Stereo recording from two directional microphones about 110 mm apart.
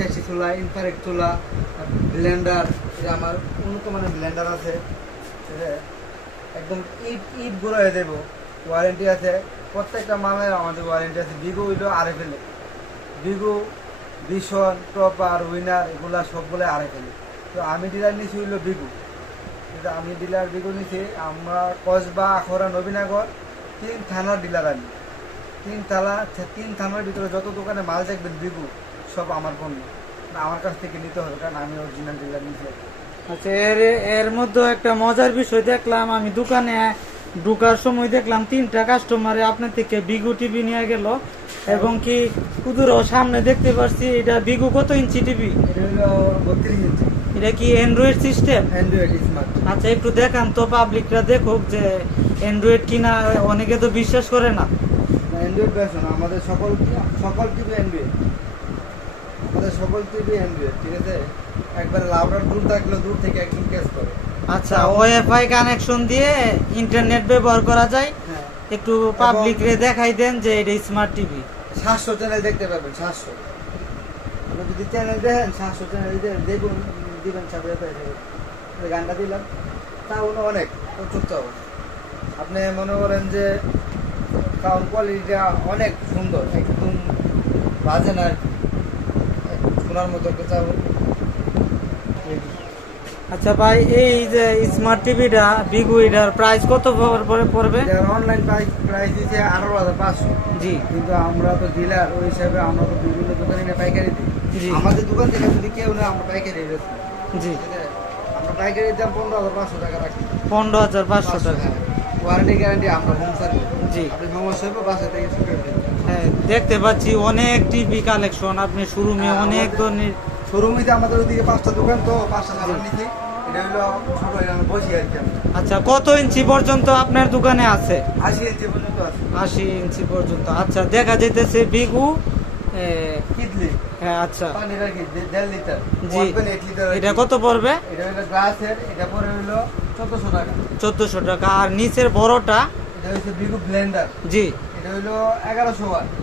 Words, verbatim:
চুলা, ইনফ্রারেড চুলা, ব্লেন্ডার, আমার উন্নত মানের ব্লেন্ডার আছে, একদম ইট ইট গুঁড়ো হয়ে দেবো, ওয়ারেন্টি আছে, প্রত্যেকটা মালের আমাদের ওয়ারেন্টি আছে। বিগো হইলো আর F L, বিগো, vision, topper, winner এগুলা সবগুলো আর এফ এল। তো আমি ডিলার নিচ্ছি হইলো বিগো, আমি ডিলার বিগো নিচ্ছি। আমরা কসবা, আখড়া, নবীনগর তিন থানার ডিলার আনি, তিন থানা তিন থানার ভিতরে যত দোকানে মাল দেখবেন বিগো সব আমার পণ্য, আমার কাছ থেকে নিতে হবে, কারণ আমি অরিজিনাল ডিলার নিচ্ছি। আচ্ছা, এর এর মধ্যে একটা মজার বিষয় দেখলাম, আমি দোকানে ঢুকার সময় দেখলাম তিনটা কাস্টমারে আপনার থেকে বিগো টিভি নিয়ে গেল, এবং কি কুদুরও সামনে দেখতে পাচ্ছি। এটা বিগো কত ইঞ্চি টিভি? বত্রিশ ইঞ্চি। এটা কি অ্যান্ড্রয়েড সিস্টেম? Android smart. আচ্ছা, একটু দেখান তো, পাবলিকরা দেখুক যে অ্যান্ড্রয়েড কিনা, অনেকে তো বিশ্বাস করে না। অ্যান্ড্রয়েড ভার্সন আমাদের সকল সকল টিভি অ্যান্ড্রয়েড, আমাদের সকল টিভি অ্যান্ড্রয়েড, ঠিক আছে। একবার লাউডার দূর থাকলে দূর থেকে একদম ক্যাচ করে। আচ্ছা, ওয়াইফাই কানেকশন দিয়ে ইন্টারনেট ব্যবহার করা যায়। একটু পাবলিকরে দেখাই দেন যে এটা স্মার্ট টিভি। সাতশো চ্যানেল দেখতে পাবেন, সাতশো। আপনি যদি চ্যানেল দেখেন সাতশো চ্যানেল দেখুন, দিবেন সাথে গানটা দিলাম, তাও অনেক প্রচুর। চাও আপনি মনে করেন যে সাউন্ড কোয়ালিটিটা অনেক সুন্দর, একদম বাজে না, শোনার মতো একটা চাও। আচ্ছা ভাই, এই যে স্মার্ট টিভিটা বিগো, এটার প্রাইস কত পড়বে? অনলাইন প্রাইস প্রাইস দিচ্ছে আঠারো হাজার পাঁচশো। জি, কিন্তু আমরা তো ডিলার, ওই হিসাবে আমরা তো বিভিন্ন দোকানে পাইকারি দিই। আমাদের দোকান থেকে যদি কেউ না, আমরা পাইকারি বেশি। জি, আমরা পাইকারির দাম পনেরো হাজার পাঁচশো টাকা রাখি। পনেরো হাজার পাঁচশো টাকা ওয়ারেন্টি গ্যারান্টি, আমরা হোম সার্ভিস। জি, আপনি সমস্যা হবে বাসা থেকে শুরু করবেন। হ্যাঁ, দেখতে পাচ্ছি অনেক টিভি কালেকশন, আপনি শোরুমে অনেক ধরনের। শোরুমে আমাদের ওইদিকে পাঁচটা দোকান, তো পাঁচটা চালান নিচ্ছি। এটা হলো ছোট, আমি বসি আর কি। আচ্ছা, কত ইঞ্চি পর্যন্ত আপনার দোকানে আছে? আশি ইঞ্চি পর্যন্ত আছে। আশি ইঞ্চি পর্যন্ত। আচ্ছা, দেখা যাইতেছে বিগু কিডলি। হ্যাঁ, আচ্ছা, পানি রাখি দেড় লিটার। জি, এটা কত পড়বে? এটা হলো গ্লাসের, এটা পড়ে হলো চোদ্দশো টাকা। চোদ্দশো টাকা। আর নিচের বড়টা এটা হচ্ছে বিগু ব্লেন্ডার। জি, এটা হলো এগারোশো ওয়াট।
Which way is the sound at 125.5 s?
5° left (ahead or behind).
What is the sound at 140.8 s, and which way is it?
Speech, 5° left (ahead or behind).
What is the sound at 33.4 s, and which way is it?
Speech, 15° left (ahead or behind).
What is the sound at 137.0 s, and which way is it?
Speech, centre (ahead or behind).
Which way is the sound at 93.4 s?
20° left (ahead or behind).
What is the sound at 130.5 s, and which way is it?
Speech, 5° left (ahead or behind).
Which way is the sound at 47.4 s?
5° left (ahead or behind).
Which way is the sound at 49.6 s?
Centre (ahead or behind).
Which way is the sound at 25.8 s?
20° left (ahead or behind).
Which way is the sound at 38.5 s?
15° left (ahead or behind).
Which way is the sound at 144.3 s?
5° left (ahead or behind).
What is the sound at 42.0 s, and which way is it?
Speech, 15° left (ahead or behind).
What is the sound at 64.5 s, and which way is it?
Speech, 5° left (ahead or behind).